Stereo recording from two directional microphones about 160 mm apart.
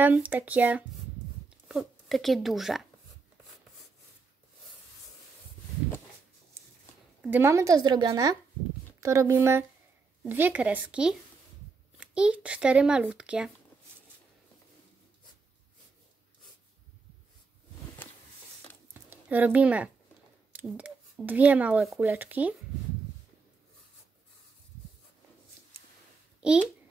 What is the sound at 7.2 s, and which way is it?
A woman's voice, 10° right (ahead or behind).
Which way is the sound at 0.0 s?
10° right (ahead or behind).